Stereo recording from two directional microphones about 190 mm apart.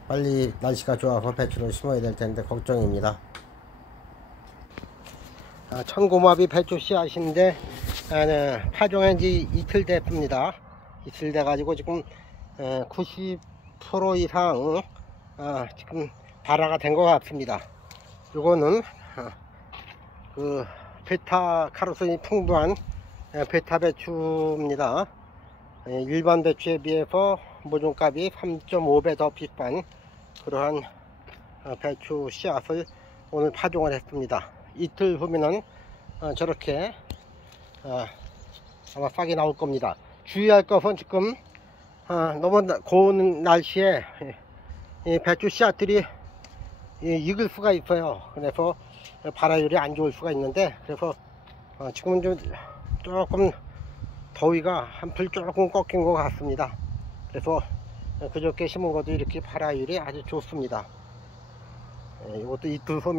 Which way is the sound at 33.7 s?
25° left (ahead or behind).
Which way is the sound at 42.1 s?
5° right (ahead or behind).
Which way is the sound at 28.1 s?
Centre (ahead or behind).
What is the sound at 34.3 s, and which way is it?
Speech, centre (ahead or behind).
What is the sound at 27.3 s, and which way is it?
A man's voice, 30° left (ahead or behind).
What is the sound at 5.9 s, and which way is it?
Speech, 10° left (ahead or behind).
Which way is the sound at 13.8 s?
25° left (ahead or behind).